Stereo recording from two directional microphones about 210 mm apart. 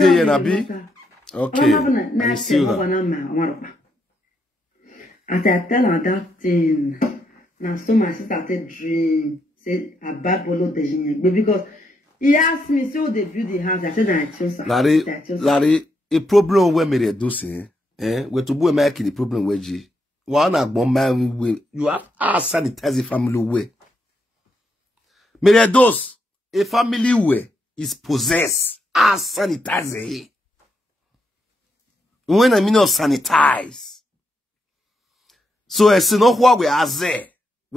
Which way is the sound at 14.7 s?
Centre (ahead or behind).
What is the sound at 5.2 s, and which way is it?
Speech, 40° left (ahead or behind).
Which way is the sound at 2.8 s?
40° left (ahead or behind).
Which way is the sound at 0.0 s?
Centre (ahead or behind).